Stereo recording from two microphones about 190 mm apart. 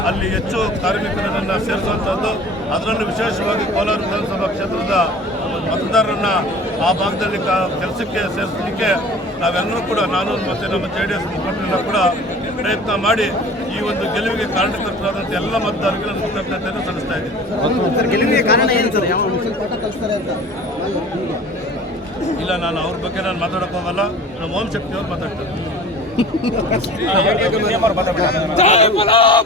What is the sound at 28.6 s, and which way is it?
Speech, 35° left (ahead or behind).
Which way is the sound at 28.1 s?
55° left (ahead or behind).